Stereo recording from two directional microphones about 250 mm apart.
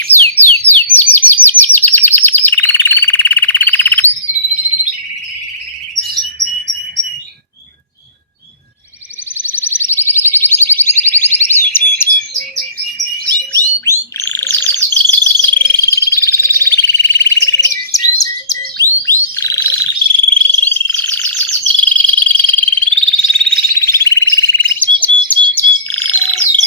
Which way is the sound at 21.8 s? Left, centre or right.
Centre.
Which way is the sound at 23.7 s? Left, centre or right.
Centre.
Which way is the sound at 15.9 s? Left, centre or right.
Centre.